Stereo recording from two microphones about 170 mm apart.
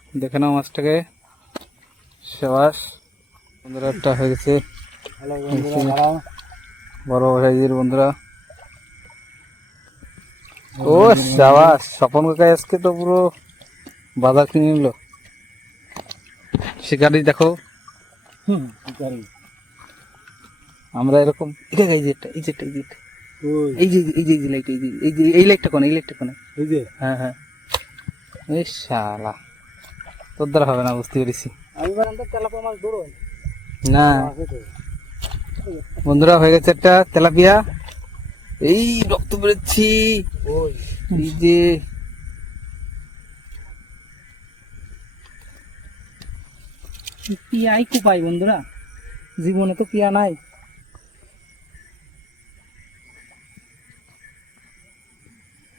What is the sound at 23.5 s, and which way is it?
Speech, centre (ahead or behind).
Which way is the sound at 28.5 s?
25° right (ahead or behind).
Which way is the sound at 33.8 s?
20° right (ahead or behind).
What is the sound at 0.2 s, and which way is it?
Speech, 10° right (ahead or behind).